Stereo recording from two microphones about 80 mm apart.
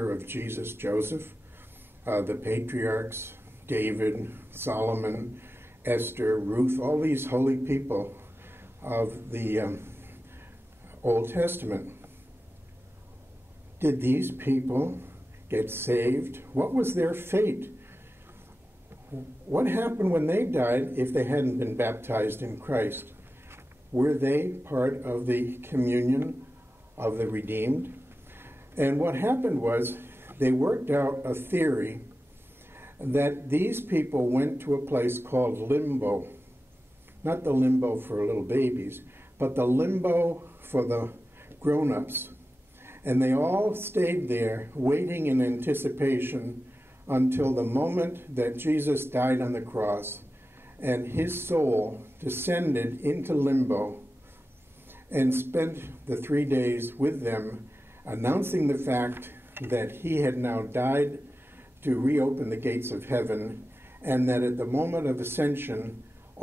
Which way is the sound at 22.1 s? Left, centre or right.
Right.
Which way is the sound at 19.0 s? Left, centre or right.
Right.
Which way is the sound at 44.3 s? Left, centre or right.
Right.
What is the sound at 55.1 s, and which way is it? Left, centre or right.
Speech, right.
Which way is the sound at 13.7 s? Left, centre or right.
Right.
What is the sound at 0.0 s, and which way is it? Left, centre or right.
A man's voice, right.